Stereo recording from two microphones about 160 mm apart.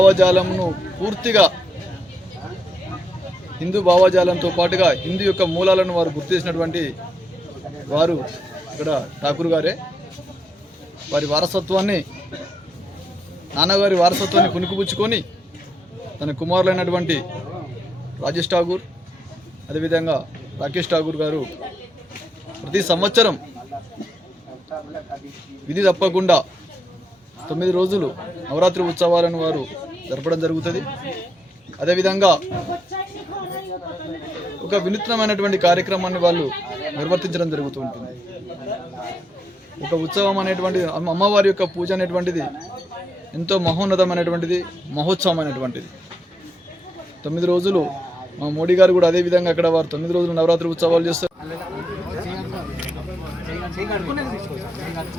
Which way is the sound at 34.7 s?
20° right (ahead or behind).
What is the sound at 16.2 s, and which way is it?
A man's voice, 10° right (ahead or behind).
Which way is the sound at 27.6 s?
15° right (ahead or behind).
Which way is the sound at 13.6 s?
15° right (ahead or behind).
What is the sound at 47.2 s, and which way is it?
A man's voice, 15° right (ahead or behind).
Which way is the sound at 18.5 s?
10° right (ahead or behind).